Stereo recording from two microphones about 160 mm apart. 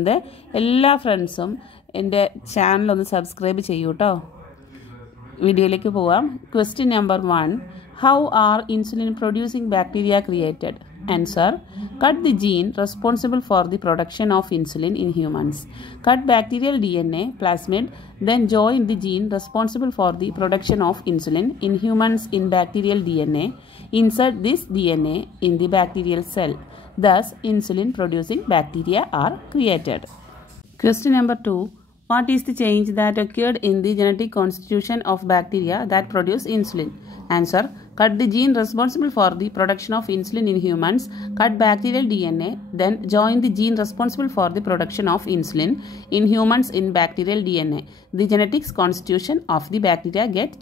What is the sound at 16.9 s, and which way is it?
A woman's voice, 30° left (ahead or behind).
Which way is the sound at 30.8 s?
15° left (ahead or behind).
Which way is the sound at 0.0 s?
40° left (ahead or behind).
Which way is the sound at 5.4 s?
40° left (ahead or behind).